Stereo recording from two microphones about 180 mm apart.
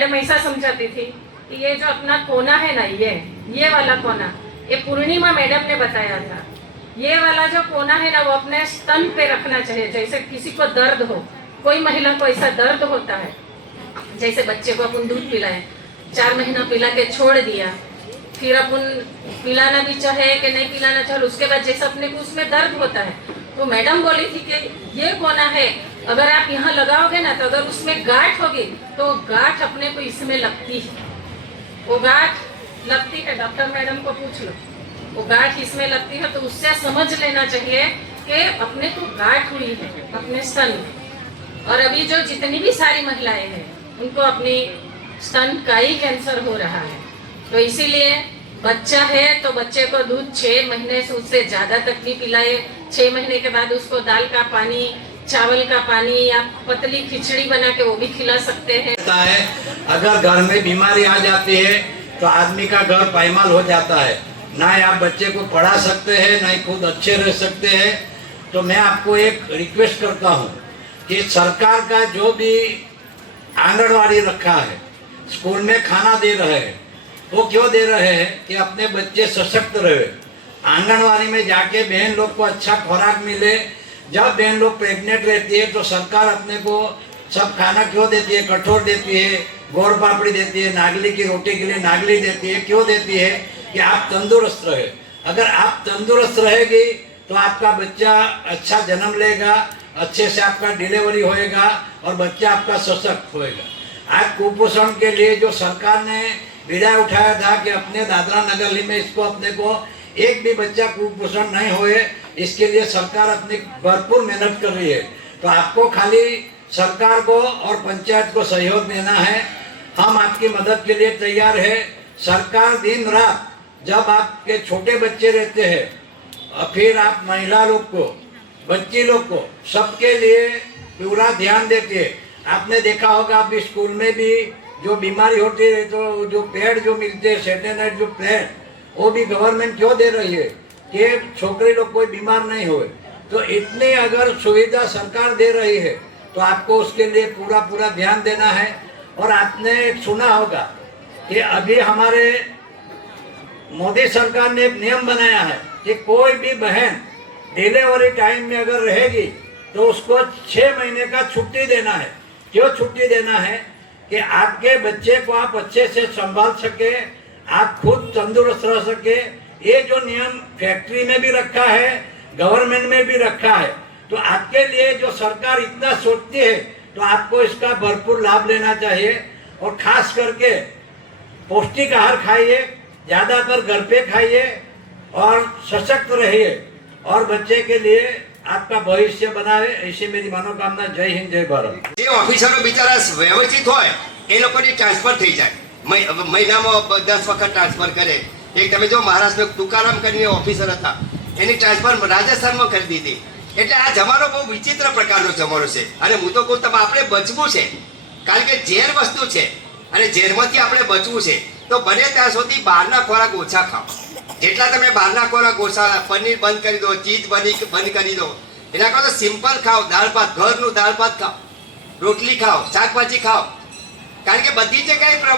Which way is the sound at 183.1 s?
45° right (ahead or behind).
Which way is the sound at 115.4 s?
50° right (ahead or behind).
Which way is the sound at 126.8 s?
50° right (ahead or behind).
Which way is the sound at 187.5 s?
45° right (ahead or behind).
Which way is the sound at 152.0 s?
55° right (ahead or behind).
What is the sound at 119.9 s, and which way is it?
A man's voice, 50° right (ahead or behind).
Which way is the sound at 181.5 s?
45° right (ahead or behind).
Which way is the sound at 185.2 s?
45° right (ahead or behind).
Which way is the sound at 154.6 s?
55° right (ahead or behind).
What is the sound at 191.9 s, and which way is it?
Speech, 25° left (ahead or behind).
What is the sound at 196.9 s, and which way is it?
Speech, 25° left (ahead or behind).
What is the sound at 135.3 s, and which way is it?
A man's voice, 70° right (ahead or behind).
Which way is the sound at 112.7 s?
55° right (ahead or behind).